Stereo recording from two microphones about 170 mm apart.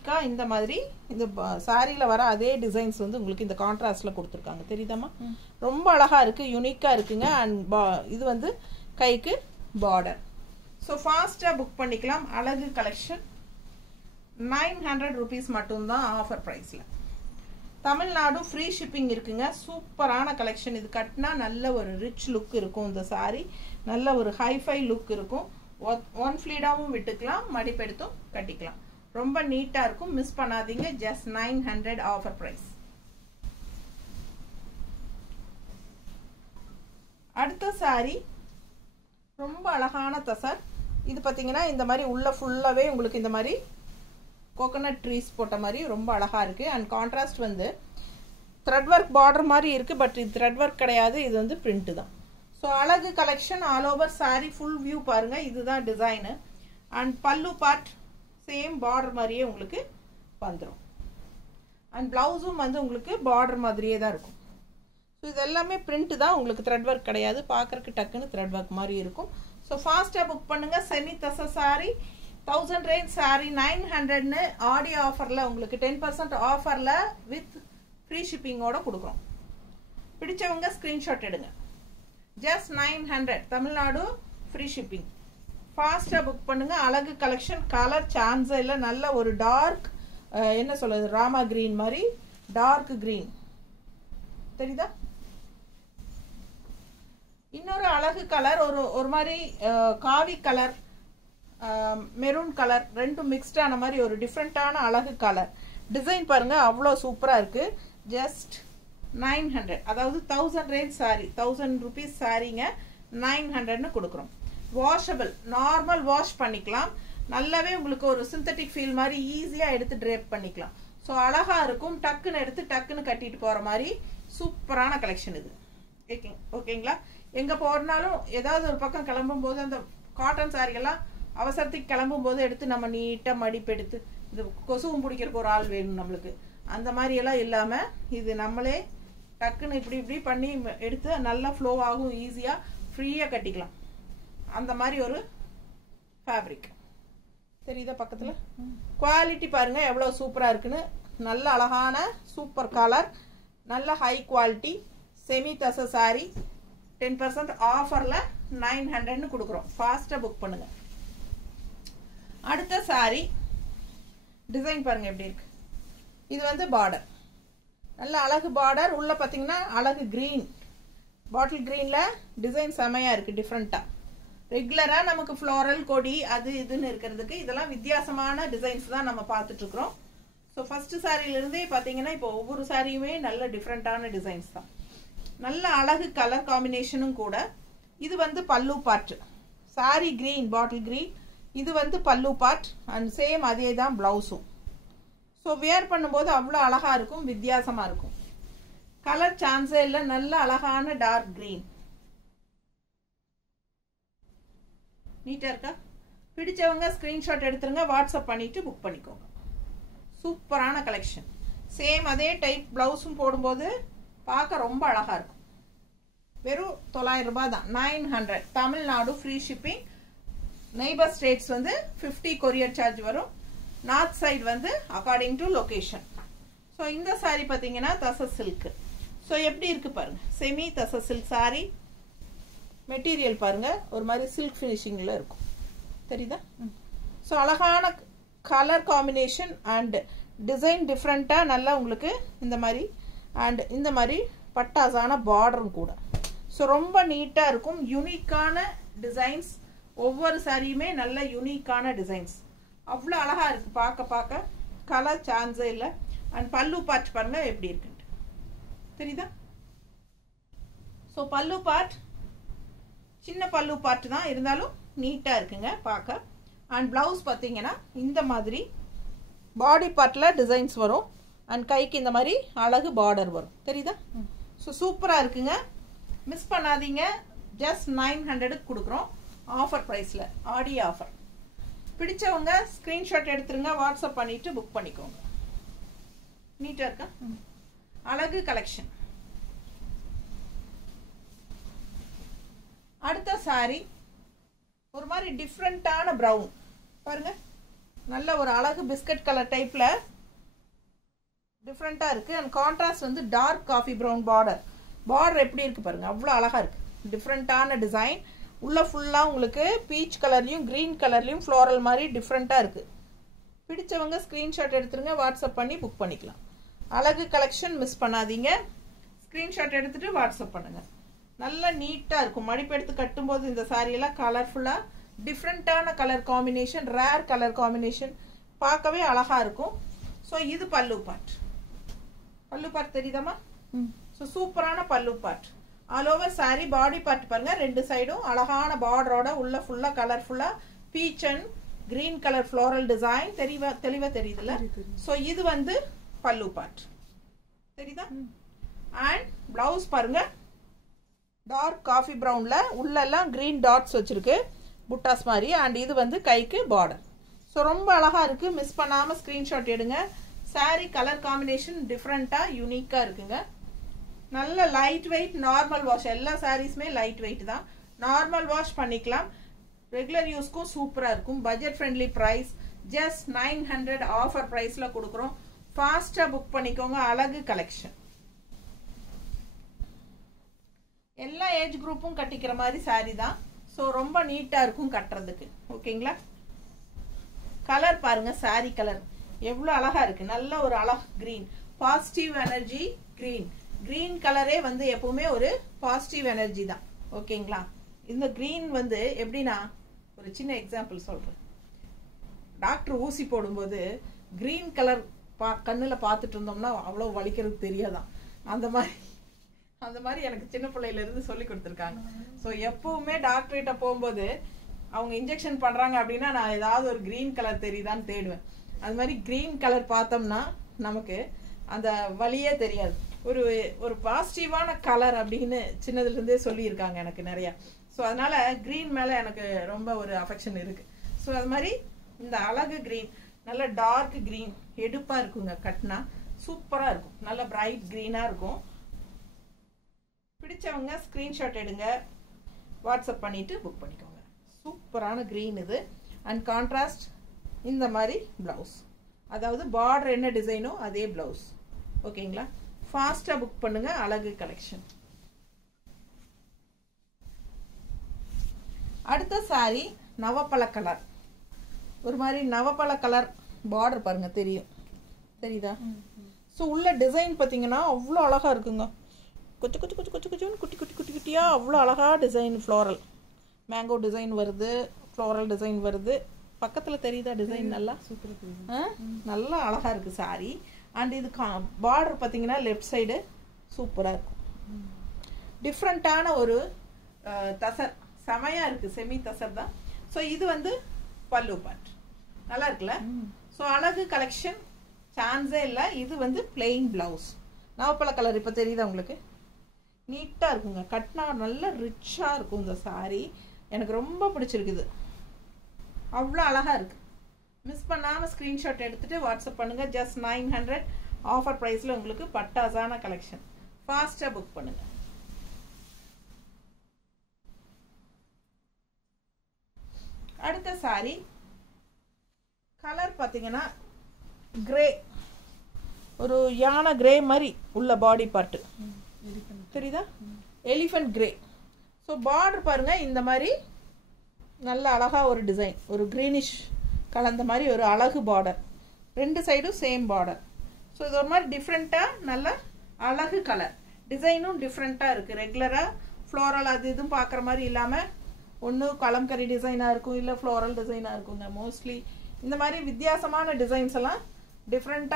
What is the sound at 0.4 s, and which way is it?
A woman's voice, 10° right (ahead or behind).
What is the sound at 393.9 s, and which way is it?
Speech, 15° right (ahead or behind).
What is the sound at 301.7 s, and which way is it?
A woman's voice, 20° right (ahead or behind).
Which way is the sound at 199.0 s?
15° right (ahead or behind).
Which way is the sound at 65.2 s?
25° right (ahead or behind).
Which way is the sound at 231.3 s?
10° right (ahead or behind).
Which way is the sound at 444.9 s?
10° right (ahead or behind).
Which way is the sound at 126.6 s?
15° right (ahead or behind).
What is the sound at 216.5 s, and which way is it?
A woman's voice, 20° right (ahead or behind).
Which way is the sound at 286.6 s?
15° right (ahead or behind).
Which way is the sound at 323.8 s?
10° right (ahead or behind).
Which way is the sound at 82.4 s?
20° right (ahead or behind).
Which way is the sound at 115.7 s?
15° right (ahead or behind).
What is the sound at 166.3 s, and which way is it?
A woman's voice, 20° right (ahead or behind).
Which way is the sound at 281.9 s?
15° right (ahead or behind).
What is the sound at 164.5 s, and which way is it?
A woman's voice, 15° right (ahead or behind).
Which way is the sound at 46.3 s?
20° right (ahead or behind).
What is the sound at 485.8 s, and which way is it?
A woman's voice, 25° right (ahead or behind).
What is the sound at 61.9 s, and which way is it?
A woman's voice, 15° right (ahead or behind).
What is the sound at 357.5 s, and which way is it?
A woman's voice, 20° right (ahead or behind).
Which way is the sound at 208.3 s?
10° right (ahead or behind).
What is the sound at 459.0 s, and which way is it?
A woman's voice, 15° right (ahead or behind).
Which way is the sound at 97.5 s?
15° right (ahead or behind).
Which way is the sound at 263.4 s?
15° right (ahead or behind).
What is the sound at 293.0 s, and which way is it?
A woman's voice, 15° right (ahead or behind).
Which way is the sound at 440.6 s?
10° right (ahead or behind).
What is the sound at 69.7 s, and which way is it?
A woman's voice, 15° right (ahead or behind).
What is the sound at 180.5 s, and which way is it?
A woman's voice, 15° right (ahead or behind).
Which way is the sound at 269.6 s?
25° right (ahead or behind).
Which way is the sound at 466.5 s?
25° right (ahead or behind).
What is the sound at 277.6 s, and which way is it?
A woman's voice, 10° right (ahead or behind).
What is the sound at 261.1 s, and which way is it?
A woman's voice, 10° right (ahead or behind).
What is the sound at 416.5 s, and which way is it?
A woman's voice, 15° right (ahead or behind).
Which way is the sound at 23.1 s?
15° right (ahead or behind).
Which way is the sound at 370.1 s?
10° right (ahead or behind).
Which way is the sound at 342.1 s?
15° right (ahead or behind).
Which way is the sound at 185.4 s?
15° right (ahead or behind).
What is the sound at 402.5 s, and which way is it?
Speech, 15° right (ahead or behind).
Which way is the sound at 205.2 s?
15° right (ahead or behind).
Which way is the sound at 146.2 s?
20° right (ahead or behind).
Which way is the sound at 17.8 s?
15° right (ahead or behind).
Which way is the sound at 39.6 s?
15° right (ahead or behind).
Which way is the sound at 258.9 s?
15° right (ahead or behind).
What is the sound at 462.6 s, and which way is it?
A woman's voice, 15° right (ahead or behind).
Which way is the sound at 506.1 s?
15° right (ahead or behind).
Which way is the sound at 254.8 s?
15° right (ahead or behind).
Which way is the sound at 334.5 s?
15° right (ahead or behind).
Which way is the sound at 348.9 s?
15° right (ahead or behind).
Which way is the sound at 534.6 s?
25° right (ahead or behind).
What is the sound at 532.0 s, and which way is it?
A woman's voice, 25° right (ahead or behind).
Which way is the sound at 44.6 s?
20° right (ahead or behind).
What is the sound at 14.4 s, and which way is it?
A woman's voice, 10° right (ahead or behind).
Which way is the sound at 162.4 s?
10° right (ahead or behind).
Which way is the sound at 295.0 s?
15° right (ahead or behind).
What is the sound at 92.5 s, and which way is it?
A woman's voice, 20° right (ahead or behind).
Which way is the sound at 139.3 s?
15° right (ahead or behind).